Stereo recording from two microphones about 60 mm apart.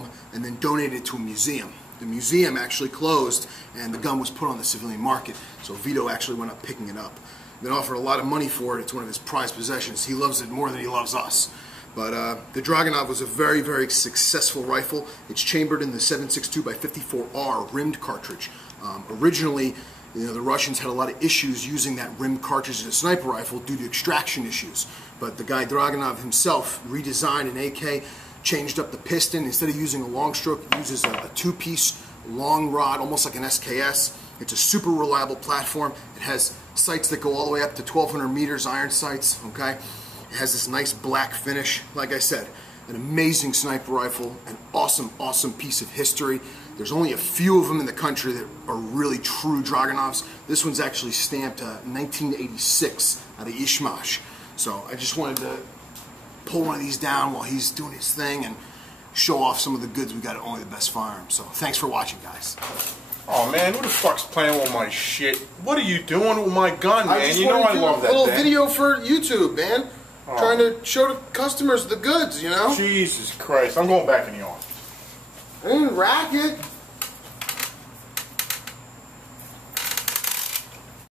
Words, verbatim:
and then donated it to a museum. The museum actually closed, and the gun was put on the civilian market, so Vito actually went up picking it up. Then offered a lot of money for it. It's one of his prized possessions. He loves it more than he loves us. But uh, the Dragunov was a very, very successful rifle. It's chambered in the seven six two by fifty-four R rimmed cartridge. Um, originally, you know, the Russians had a lot of issues using that rimmed cartridge as a sniper rifle due to extraction issues. But the guy Dragunov himself redesigned an A K, changed up the piston. Instead of using a long stroke, it uses a, a two-piece long rod, almost like an S K S. It's a super reliable platform. It has sights that go all the way up to twelve hundred meters, iron sights, okay? It has this nice black finish. Like I said, an amazing sniper rifle, an awesome, awesome piece of history. There's only a few of them in the country that are really true Dragunovs. This one's actually stamped uh, nineteen eighty-six out of Izhmash. So I just wanted to pull one of these down while he's doing his thing and show off some of the goods we got at Only the Best Firearms. So thanks for watching, guys. Oh man, who the fuck's playing with my shit? What are you doing with my gun, man? I just you know I love that thing. A little video for YouTube, man. Oh. Trying to show the customers the goods, you know? Jesus Christ, I'm going back in the office. I didn't rack it.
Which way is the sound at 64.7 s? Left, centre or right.
Centre.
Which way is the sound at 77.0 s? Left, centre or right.
Left.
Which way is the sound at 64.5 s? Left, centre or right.
Left.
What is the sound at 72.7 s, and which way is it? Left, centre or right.
Speech, right.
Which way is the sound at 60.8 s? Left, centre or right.
Centre.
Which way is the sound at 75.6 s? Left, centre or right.
Left.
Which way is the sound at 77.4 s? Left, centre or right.
Centre.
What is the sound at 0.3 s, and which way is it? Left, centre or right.
A man's voice, centre.